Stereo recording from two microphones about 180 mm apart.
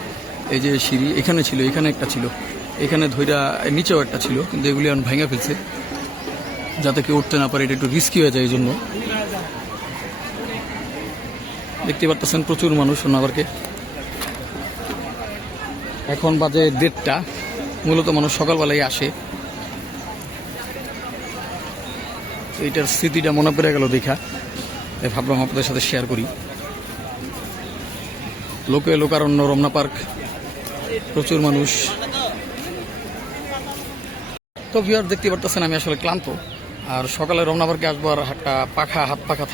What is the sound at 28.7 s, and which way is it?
A man's voice, 5° right (ahead or behind).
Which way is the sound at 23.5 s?
15° left (ahead or behind).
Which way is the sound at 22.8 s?
Centre (ahead or behind).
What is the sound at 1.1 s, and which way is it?
Speech, 15° left (ahead or behind).